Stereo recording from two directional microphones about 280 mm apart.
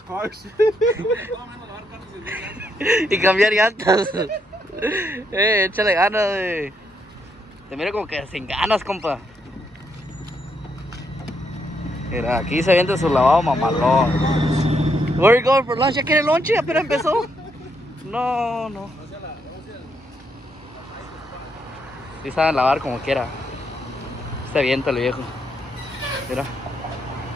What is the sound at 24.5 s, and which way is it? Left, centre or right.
Speech, centre.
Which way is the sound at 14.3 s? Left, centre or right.
Centre.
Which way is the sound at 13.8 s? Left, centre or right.
Centre.